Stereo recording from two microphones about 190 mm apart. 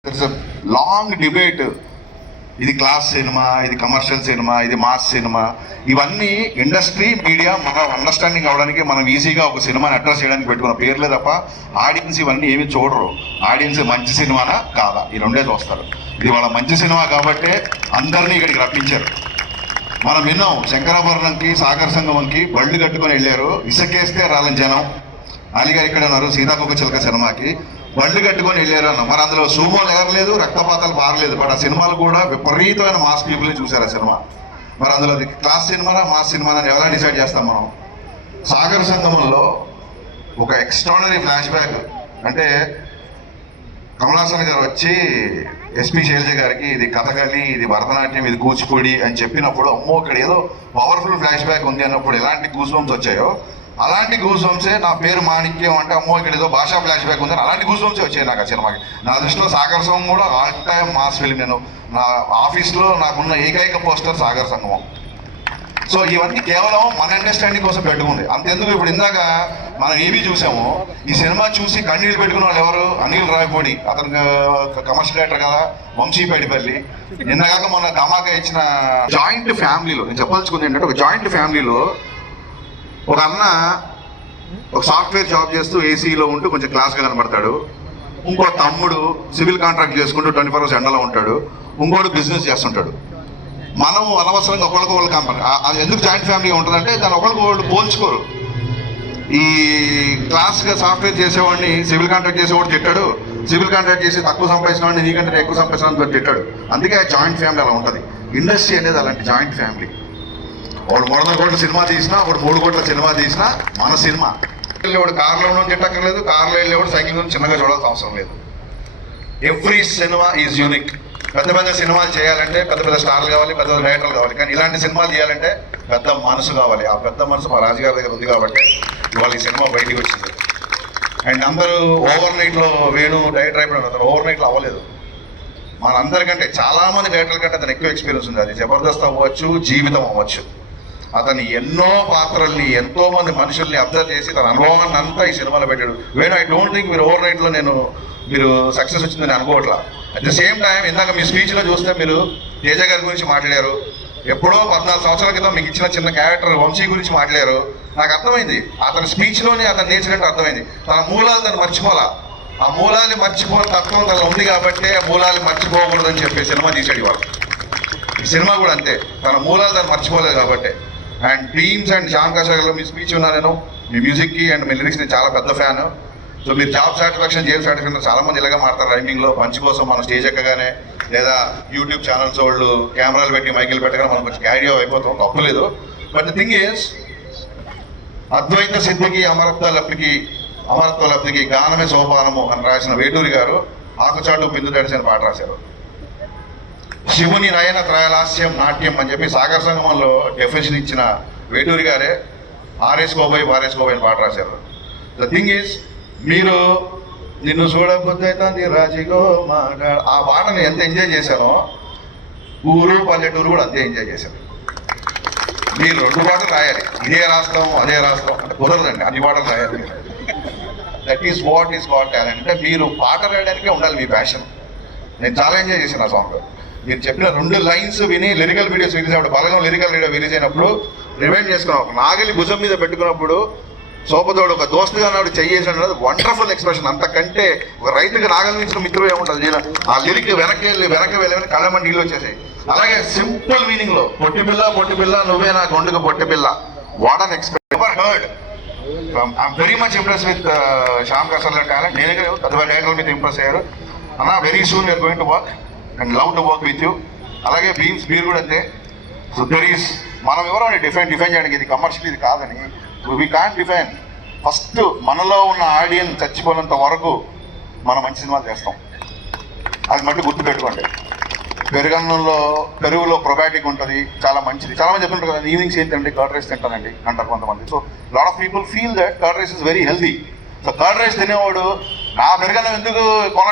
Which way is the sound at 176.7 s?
65° left (ahead or behind).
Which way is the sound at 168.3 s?
70° left (ahead or behind).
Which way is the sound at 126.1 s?
65° left (ahead or behind).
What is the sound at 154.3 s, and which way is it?
A man's voice, 65° left (ahead or behind).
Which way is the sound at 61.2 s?
30° right (ahead or behind).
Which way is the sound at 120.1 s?
70° left (ahead or behind).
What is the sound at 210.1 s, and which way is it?
A man's voice, 65° left (ahead or behind).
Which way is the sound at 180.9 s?
80° left.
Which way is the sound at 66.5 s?
25° right (ahead or behind).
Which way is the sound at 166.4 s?
60° left (ahead or behind).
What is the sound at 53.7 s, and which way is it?
A man's voice, 25° right (ahead or behind).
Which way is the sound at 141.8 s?
65° left (ahead or behind).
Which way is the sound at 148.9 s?
65° left (ahead or behind).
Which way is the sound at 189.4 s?
65° left (ahead or behind).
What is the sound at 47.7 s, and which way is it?
A man's voice, 30° right (ahead or behind).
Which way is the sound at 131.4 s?
65° left (ahead or behind).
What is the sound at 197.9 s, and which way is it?
A man's voice, 65° left (ahead or behind).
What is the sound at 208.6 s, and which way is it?
A man's voice, 65° left (ahead or behind).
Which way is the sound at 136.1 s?
65° left (ahead or behind).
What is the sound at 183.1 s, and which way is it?
A man's voice, 70° left (ahead or behind).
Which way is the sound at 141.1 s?
65° left (ahead or behind).